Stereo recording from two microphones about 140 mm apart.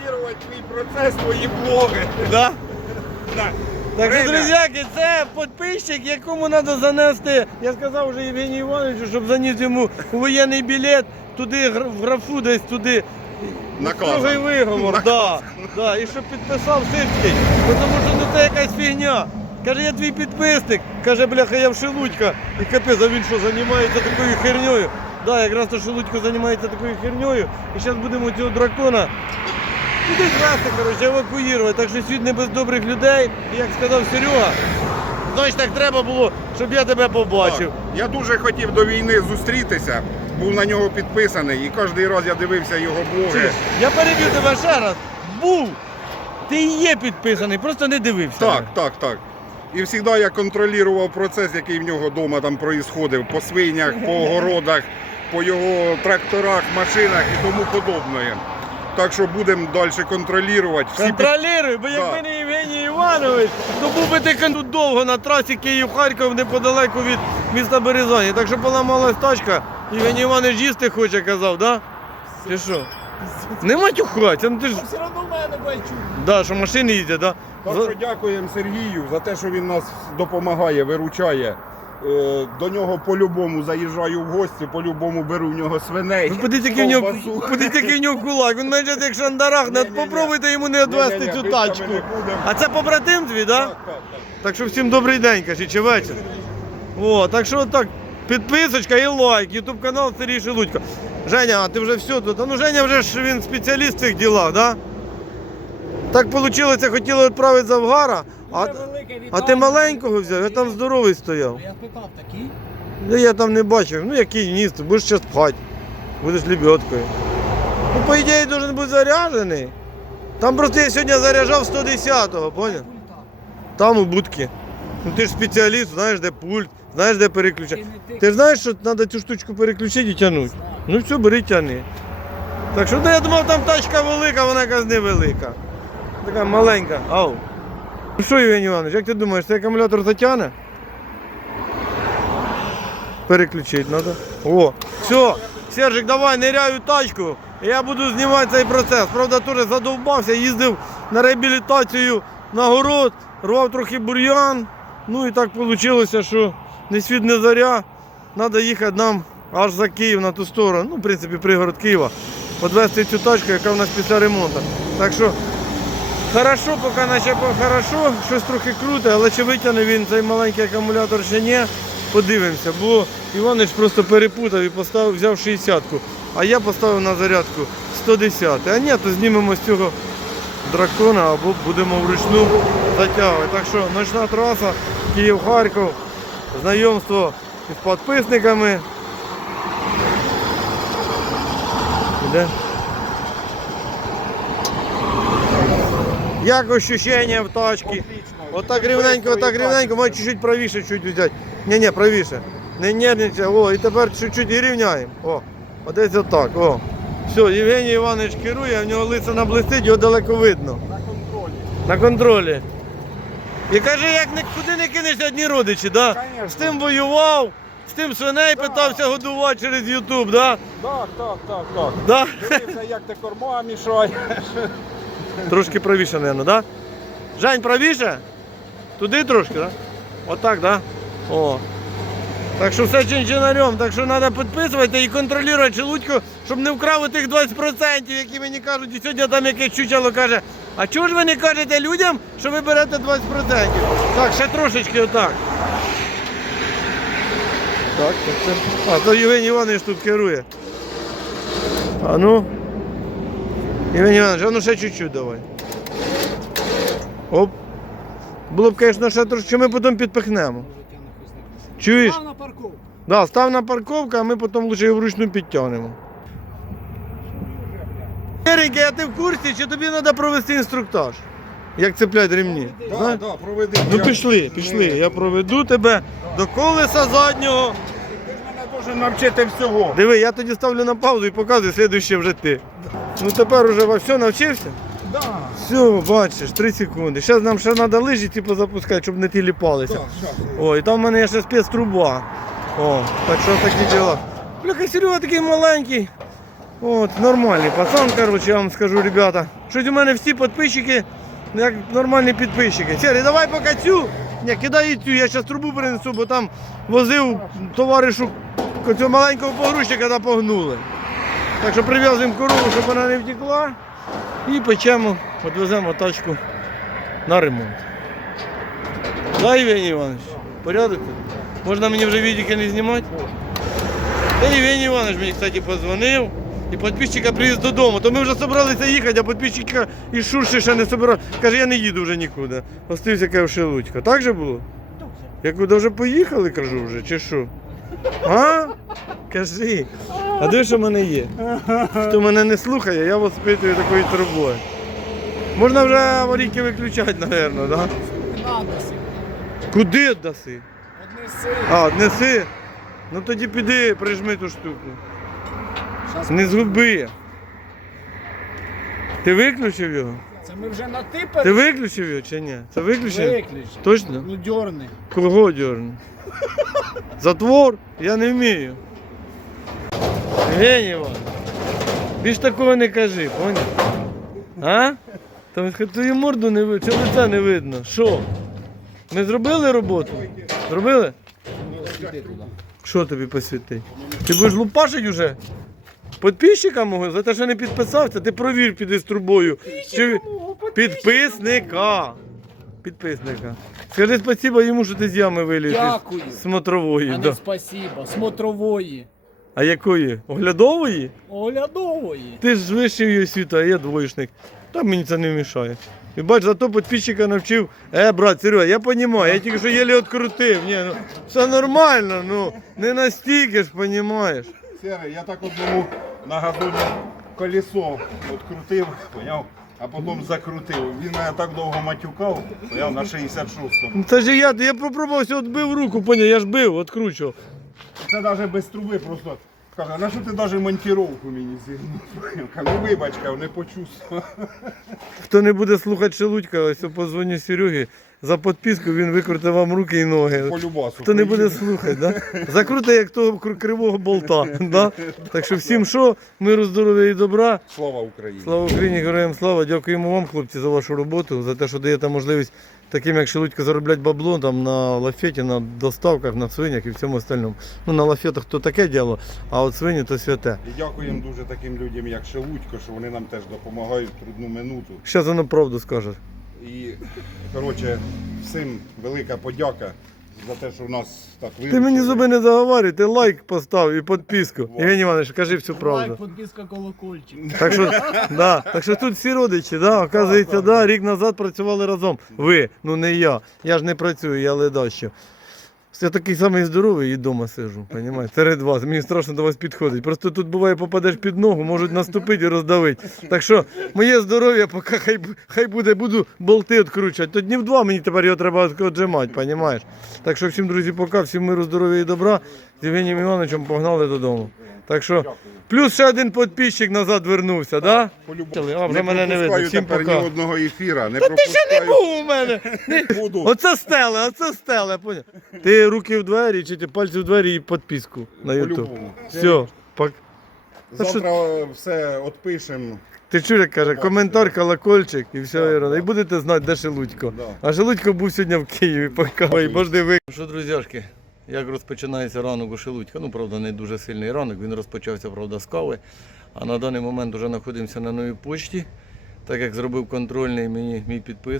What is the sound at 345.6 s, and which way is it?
Speech, 10° left (ahead or behind).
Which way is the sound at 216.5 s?
35° left (ahead or behind).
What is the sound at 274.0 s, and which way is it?
Speech, 60° left (ahead or behind).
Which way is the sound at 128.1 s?
25° left (ahead or behind).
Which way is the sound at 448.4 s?
15° left (ahead or behind).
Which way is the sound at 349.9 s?
10° right (ahead or behind).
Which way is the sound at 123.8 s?
30° left (ahead or behind).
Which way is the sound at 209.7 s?
35° left (ahead or behind).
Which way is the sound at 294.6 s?
10° left (ahead or behind).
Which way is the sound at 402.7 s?
Centre (ahead or behind).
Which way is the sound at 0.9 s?
30° left (ahead or behind).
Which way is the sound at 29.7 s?
90° left.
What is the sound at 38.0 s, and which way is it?
Speech, 10° left (ahead or behind).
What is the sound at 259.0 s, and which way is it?
Speech, 25° left (ahead or behind).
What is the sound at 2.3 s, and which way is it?
Speech, 5° left (ahead or behind).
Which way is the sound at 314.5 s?
5° left (ahead or behind).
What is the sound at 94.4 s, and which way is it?
Speech, 10° left (ahead or behind).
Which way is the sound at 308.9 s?
20° left (ahead or behind).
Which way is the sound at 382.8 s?
20° left (ahead or behind).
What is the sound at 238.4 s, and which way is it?
Speech, 25° left (ahead or behind).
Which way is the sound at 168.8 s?
35° left (ahead or behind).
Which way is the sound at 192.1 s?
60° left (ahead or behind).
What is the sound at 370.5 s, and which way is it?
Speech, 10° left (ahead or behind).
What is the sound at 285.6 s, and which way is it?
Speech, 25° left (ahead or behind).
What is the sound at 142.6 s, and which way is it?
Vehicle, 60° left (ahead or behind).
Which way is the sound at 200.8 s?
25° left (ahead or behind).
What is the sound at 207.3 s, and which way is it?
Speech, 5° left (ahead or behind).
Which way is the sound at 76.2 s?
Centre (ahead or behind).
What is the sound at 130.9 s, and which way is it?
Speech, 30° left (ahead or behind).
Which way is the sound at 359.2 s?
10° left (ahead or behind).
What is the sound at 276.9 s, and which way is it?
A man's voice, 40° left (ahead or behind).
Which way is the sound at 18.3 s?
10° right (ahead or behind).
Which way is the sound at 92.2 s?
15° left (ahead or behind).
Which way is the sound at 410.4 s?
35° left (ahead or behind).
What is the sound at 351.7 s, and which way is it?
A man's voice, 20° left (ahead or behind).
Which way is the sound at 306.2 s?
5° left (ahead or behind).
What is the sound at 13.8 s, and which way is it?
Speech, 5° left (ahead or behind).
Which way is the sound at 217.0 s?
10° left (ahead or behind).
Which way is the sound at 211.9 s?
10° left (ahead or behind).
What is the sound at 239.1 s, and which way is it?
Speech, 10° left (ahead or behind).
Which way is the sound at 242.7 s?
30° left (ahead or behind).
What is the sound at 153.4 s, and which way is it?
Speech, 20° left (ahead or behind).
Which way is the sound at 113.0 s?
20° left (ahead or behind).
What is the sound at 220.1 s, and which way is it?
Speech, 10° left (ahead or behind).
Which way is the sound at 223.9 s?
5° right (ahead or behind).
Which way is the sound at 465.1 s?
20° left (ahead or behind).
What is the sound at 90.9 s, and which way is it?
Speech, 35° left (ahead or behind).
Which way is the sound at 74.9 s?
30° left (ahead or behind).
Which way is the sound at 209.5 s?
15° left (ahead or behind).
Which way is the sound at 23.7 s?
15° right (ahead or behind).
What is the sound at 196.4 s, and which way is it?
Speech, 25° left (ahead or behind).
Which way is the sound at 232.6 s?
20° left (ahead or behind).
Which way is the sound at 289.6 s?
30° left (ahead or behind).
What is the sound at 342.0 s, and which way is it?
Speech, 40° left (ahead or behind).